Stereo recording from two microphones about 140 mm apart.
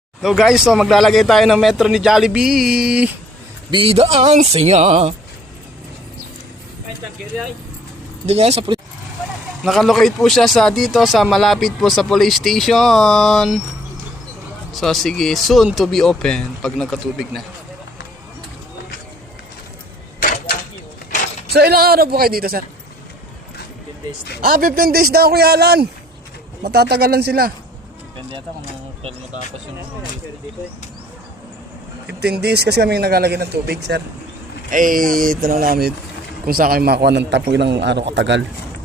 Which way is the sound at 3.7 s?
40° right (ahead or behind).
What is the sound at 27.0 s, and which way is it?
Speech, 90° right.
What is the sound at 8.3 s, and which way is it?
Speech, 50° right (ahead or behind).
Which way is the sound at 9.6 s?
Centre (ahead or behind).